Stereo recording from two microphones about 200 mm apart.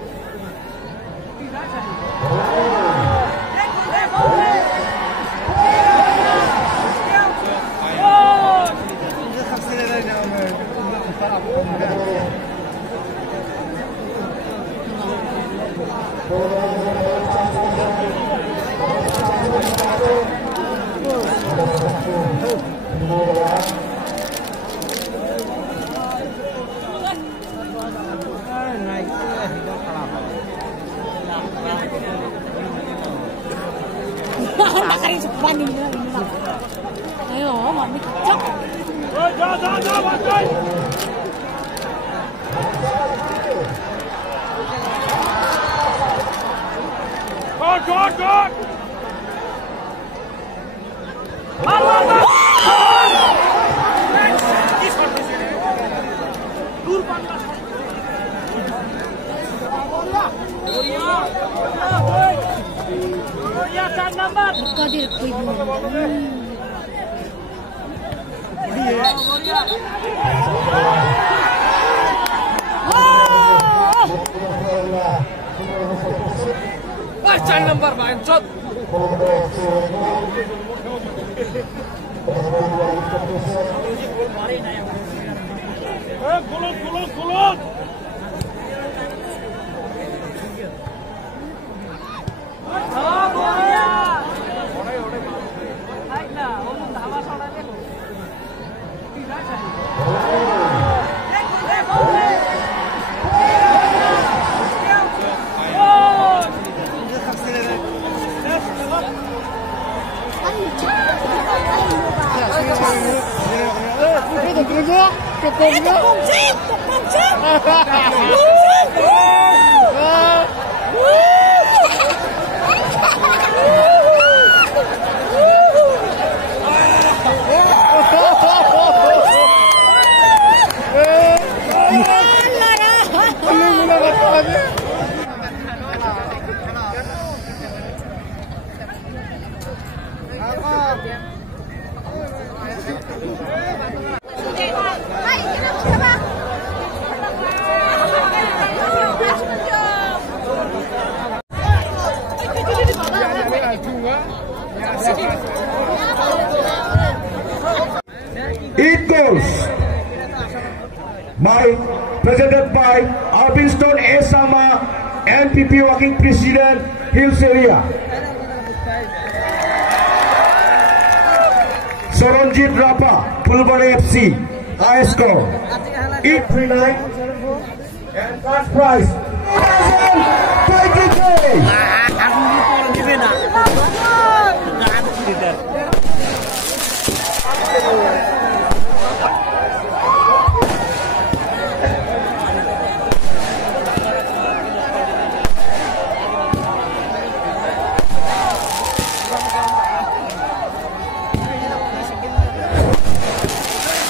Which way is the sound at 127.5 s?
50° left (ahead or behind).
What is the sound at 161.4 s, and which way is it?
A man's voice, 65° right (ahead or behind).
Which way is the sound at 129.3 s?
35° right (ahead or behind).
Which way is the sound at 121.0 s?
35° right (ahead or behind).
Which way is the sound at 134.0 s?
40° left (ahead or behind).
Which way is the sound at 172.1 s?
60° right (ahead or behind).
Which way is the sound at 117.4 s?
40° left (ahead or behind).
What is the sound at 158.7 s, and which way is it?
Music, 60° right (ahead or behind).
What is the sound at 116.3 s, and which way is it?
Speech, 35° right (ahead or behind).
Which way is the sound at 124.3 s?
45° right (ahead or behind).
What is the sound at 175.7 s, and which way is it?
Music, 55° left (ahead or behind).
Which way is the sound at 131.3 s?
45° right (ahead or behind).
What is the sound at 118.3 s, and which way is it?
Speech, 35° right (ahead or behind).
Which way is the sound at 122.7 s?
25° left (ahead or behind).